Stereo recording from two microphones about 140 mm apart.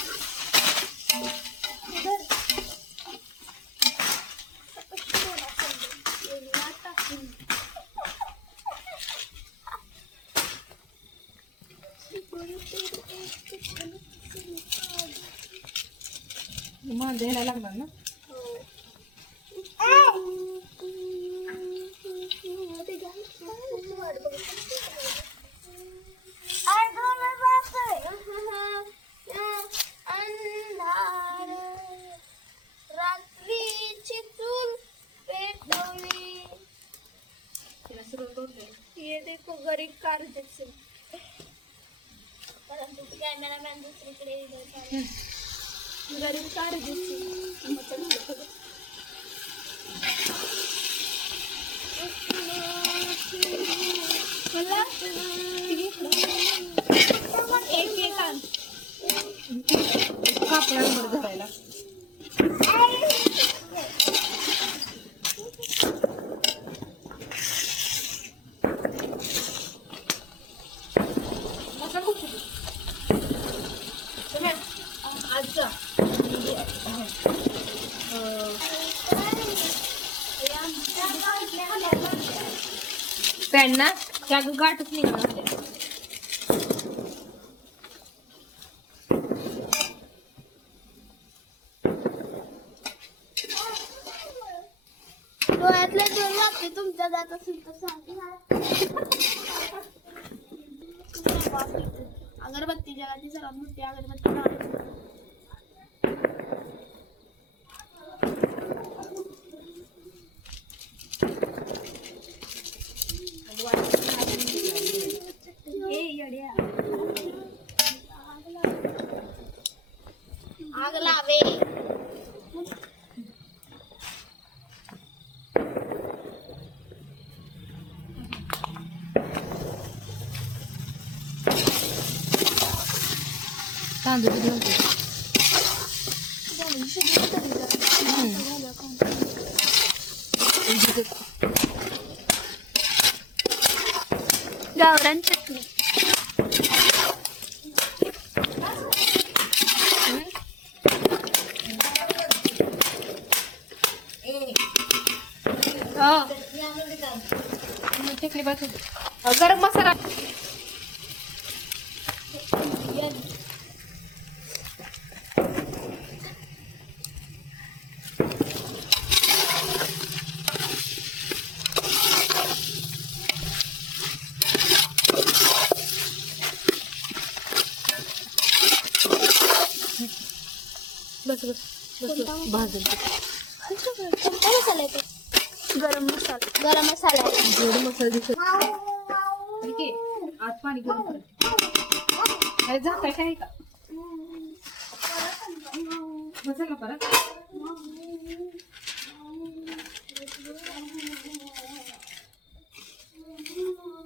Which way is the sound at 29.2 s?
55° right (ahead or behind).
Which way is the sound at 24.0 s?
55° right (ahead or behind).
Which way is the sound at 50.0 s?
10° right (ahead or behind).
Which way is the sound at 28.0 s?
45° right (ahead or behind).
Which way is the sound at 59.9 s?
10° right (ahead or behind).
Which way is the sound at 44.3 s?
65° right (ahead or behind).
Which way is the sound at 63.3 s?
5° right (ahead or behind).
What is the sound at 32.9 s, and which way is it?
Child singing, 40° right (ahead or behind).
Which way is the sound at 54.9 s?
Centre (ahead or behind).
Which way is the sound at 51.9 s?
5° right (ahead or behind).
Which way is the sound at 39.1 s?
55° right (ahead or behind).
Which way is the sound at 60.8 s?
25° right (ahead or behind).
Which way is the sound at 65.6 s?
50° left (ahead or behind).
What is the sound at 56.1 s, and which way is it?
Dishes, centre (ahead or behind).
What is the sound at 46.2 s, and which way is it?
Speech, 30° left (ahead or behind).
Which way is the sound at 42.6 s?
45° right (ahead or behind).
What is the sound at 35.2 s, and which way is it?
Hands, 45° right (ahead or behind).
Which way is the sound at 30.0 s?
45° right (ahead or behind).